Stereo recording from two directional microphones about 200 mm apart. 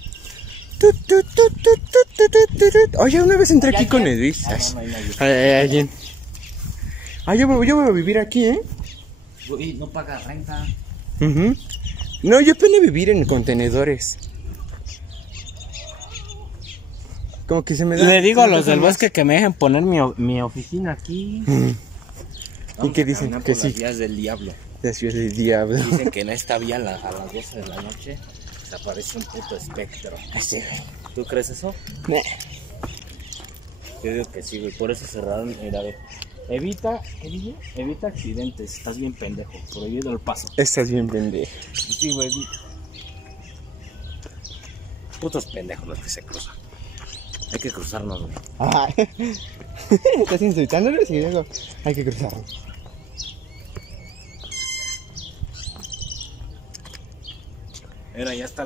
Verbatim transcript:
Oye, una vez entré aquí con Edwin. Alguien. Ah, yo voy, yo voy a vivir aquí, ¿eh? Y no paga renta. Uh-huh. No, yo pena vivir en contenedores. Como que se me da. Le digo a los del bosque que me dejen poner mi, mi oficina aquí. Uh-huh. ¿Y qué dicen? Que sí. Las vías del diablo. Las vías del diablo. Dicen que en esta vía a las doce de la noche se aparece un puto espectro. Así, güey. ¿Tú crees eso? No. Yo digo que sí, güey. Por eso cerraron. Mira, ve. Evita, ¿qué Evita accidentes. Estás bien pendejo. Prohibido el paso. Estás bien pendejo. Sí, güey. Putos pendejos los que se cruzan. Hay que cruzarnos, güey. Ah, ¿estás insultándolos? Y luego hay que cruzarnos. Mira, ya está.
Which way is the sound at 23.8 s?
55° right (ahead or behind).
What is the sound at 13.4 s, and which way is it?
Speech, 20° right (ahead or behind).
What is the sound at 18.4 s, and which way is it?
Speech, 25° left (ahead or behind).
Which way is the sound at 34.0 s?
45° right (ahead or behind).